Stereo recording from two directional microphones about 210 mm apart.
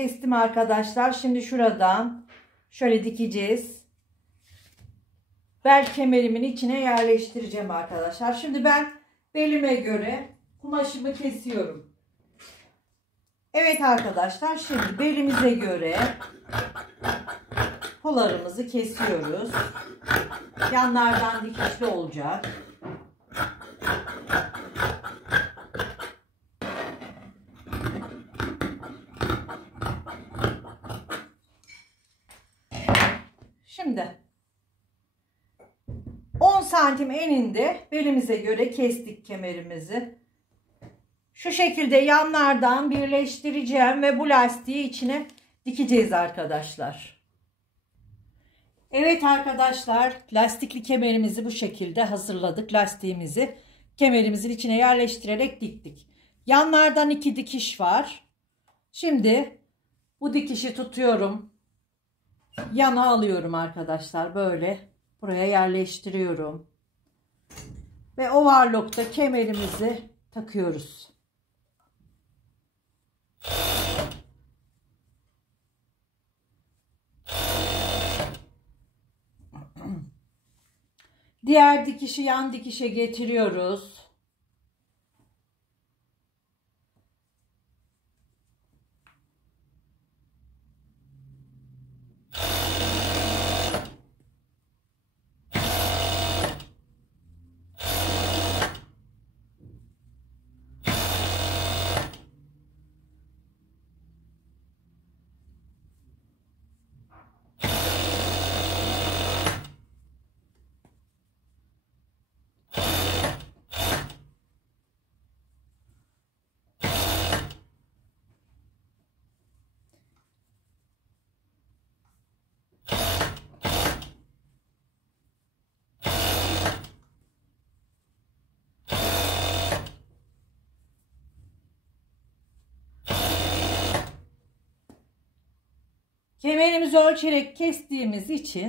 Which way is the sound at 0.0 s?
10° left (ahead or behind).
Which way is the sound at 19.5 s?
5° left (ahead or behind).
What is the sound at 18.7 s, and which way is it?
A woman's voice, 15° left (ahead or behind).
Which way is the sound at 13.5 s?
15° left (ahead or behind).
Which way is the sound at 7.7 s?
20° left (ahead or behind).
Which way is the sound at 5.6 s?
5° left (ahead or behind).